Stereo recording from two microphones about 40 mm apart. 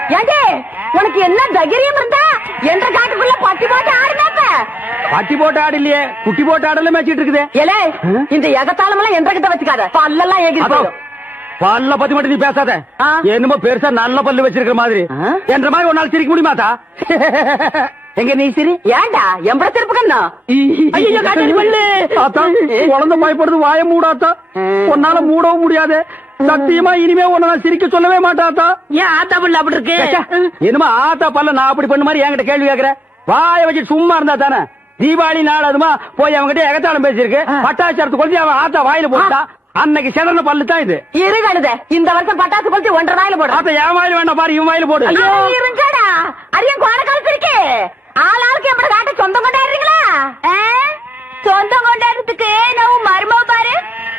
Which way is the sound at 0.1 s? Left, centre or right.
Right.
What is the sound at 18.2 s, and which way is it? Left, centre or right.
A woman's voice, right.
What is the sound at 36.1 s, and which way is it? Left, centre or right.
A man's voice, right.